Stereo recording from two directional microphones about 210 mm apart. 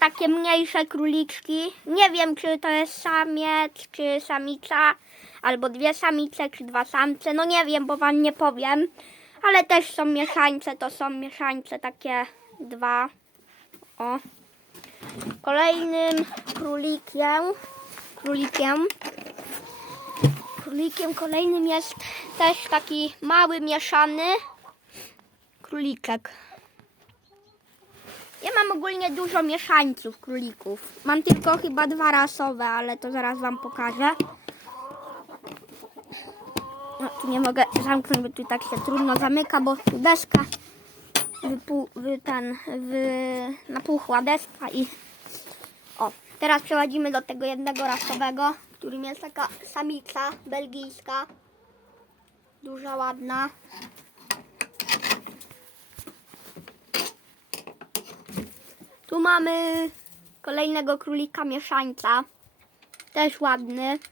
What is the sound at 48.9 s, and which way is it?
Speech, 10° right (ahead or behind).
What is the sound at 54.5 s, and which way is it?
Rub, 55° left (ahead or behind).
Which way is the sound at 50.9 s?
15° right (ahead or behind).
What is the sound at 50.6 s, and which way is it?
Speech, 5° left (ahead or behind).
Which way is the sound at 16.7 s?
10° left (ahead or behind).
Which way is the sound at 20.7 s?
5° right (ahead or behind).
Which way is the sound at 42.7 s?
5° left (ahead or behind).